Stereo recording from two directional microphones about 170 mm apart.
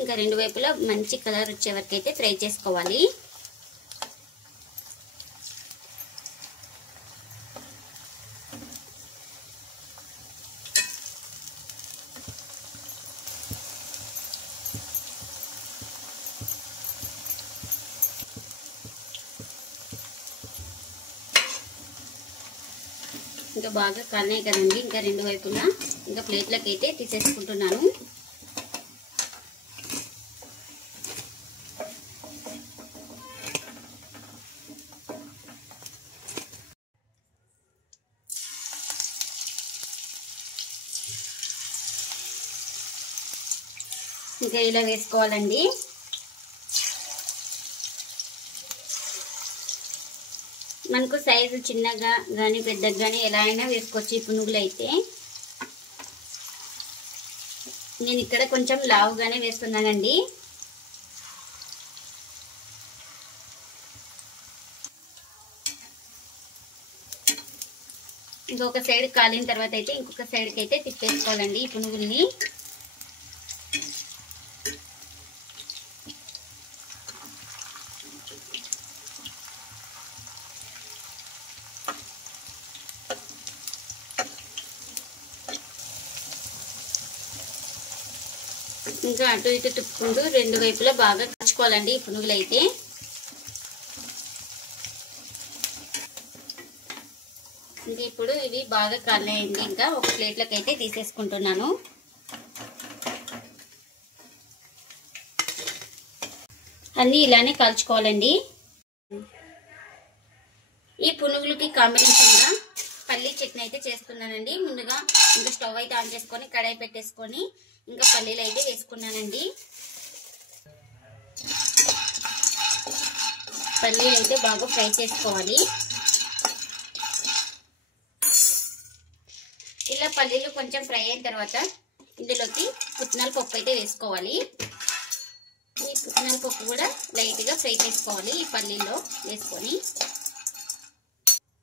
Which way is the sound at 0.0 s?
55° left (ahead or behind).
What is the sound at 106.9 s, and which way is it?
A woman's voice, 35° left (ahead or behind).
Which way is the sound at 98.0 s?
60° left (ahead or behind).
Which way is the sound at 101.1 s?
35° left (ahead or behind).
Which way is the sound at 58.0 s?
90° left.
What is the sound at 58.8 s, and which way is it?
A woman's voice, 75° left (ahead or behind).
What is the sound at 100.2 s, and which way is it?
A woman's voice, 55° left (ahead or behind).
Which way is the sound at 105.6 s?
25° right (ahead or behind).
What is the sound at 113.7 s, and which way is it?
A woman's voice, 70° left (ahead or behind).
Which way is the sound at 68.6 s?
55° left (ahead or behind).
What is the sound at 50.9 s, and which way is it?
A woman's voice, 70° left (ahead or behind).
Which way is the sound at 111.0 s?
65° left (ahead or behind).